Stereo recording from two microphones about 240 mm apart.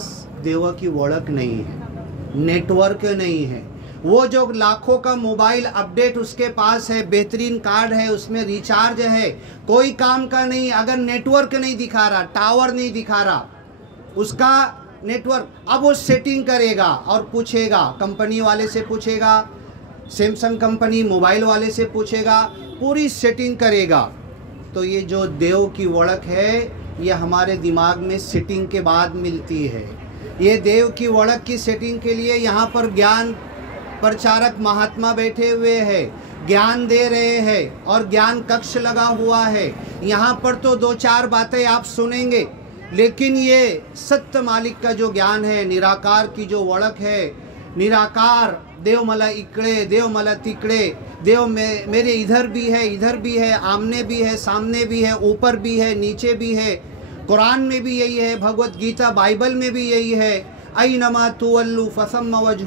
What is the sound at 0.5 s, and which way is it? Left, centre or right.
A man's voice, right.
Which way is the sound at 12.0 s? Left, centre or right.
Right.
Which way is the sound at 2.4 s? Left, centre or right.
Right.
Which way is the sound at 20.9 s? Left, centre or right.
Right.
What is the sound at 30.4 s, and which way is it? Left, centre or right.
Speech, right.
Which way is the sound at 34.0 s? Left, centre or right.
Right.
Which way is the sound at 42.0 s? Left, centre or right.
Right.